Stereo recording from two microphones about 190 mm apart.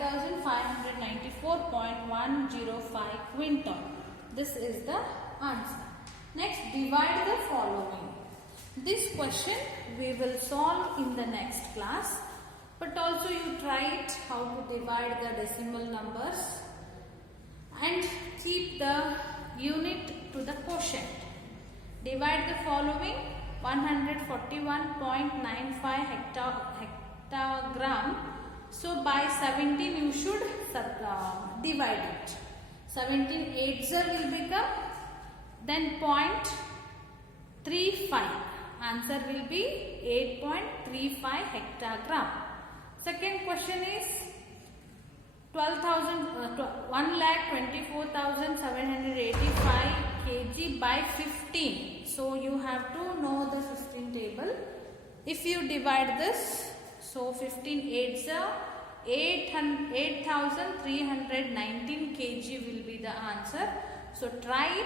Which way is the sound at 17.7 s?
20° right (ahead or behind).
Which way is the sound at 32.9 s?
20° right (ahead or behind).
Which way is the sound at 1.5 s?
30° right (ahead or behind).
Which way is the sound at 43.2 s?
10° right (ahead or behind).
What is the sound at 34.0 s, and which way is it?
A woman's voice, 15° right (ahead or behind).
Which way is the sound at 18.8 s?
10° right (ahead or behind).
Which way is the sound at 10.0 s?
10° right (ahead or behind).